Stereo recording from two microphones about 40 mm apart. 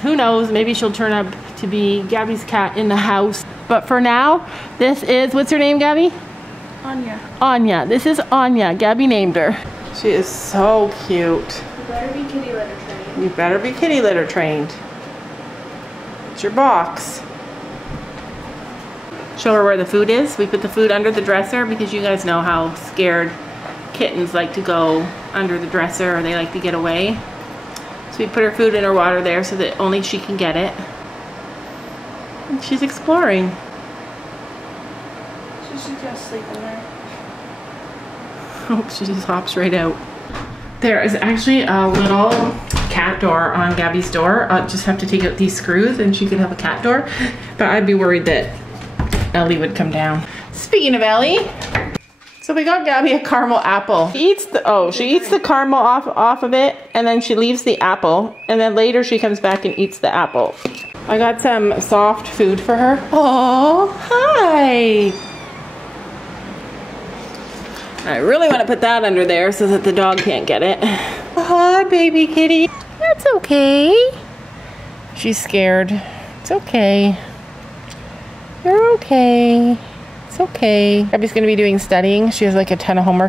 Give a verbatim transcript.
Who knows, maybe she'll turn up to be Gabby's cat in the house. But for now, this is, what's her name, Gabby? Anya. Anya. This is Anya. Gabby named her. She is so cute. You better be kitty litter trained. You better be kitty litter trained. It's your box. Show her where the food is. We put the food under the dresser because you guys know how scared kittens like to go under the dresser, or they like to get away. So we put her food and her water there so that only she can get it. And she's exploring. She should just sleep in there. Oh, she just hops right out. There is actually a little cat door on Gabby's door. I'll just have to take out these screws and she could have a cat door. But I'd be worried that Ellie would come down. Speaking of Ellie, so we got Gabby a caramel apple. She eats the, oh, she eats the caramel off, off of it, and then she leaves the apple, and then later she comes back and eats the apple. I got some soft food for her. Oh, hi. I really want to put that under there so that the dog can't get it. Hi, baby kitty. That's okay. She's scared. It's okay. You're okay. It's okay. Gabby's gonna be doing studying. She has like a ton of homework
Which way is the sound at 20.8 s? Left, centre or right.
Centre.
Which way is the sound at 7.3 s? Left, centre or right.
Centre.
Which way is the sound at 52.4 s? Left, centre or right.
Centre.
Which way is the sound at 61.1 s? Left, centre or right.
Left.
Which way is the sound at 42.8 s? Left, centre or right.
Centre.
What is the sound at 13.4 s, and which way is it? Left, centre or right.
A woman's voice, centre.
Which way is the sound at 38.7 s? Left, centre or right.
Centre.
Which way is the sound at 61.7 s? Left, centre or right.
Left.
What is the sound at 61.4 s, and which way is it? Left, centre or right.
A woman's voice, left.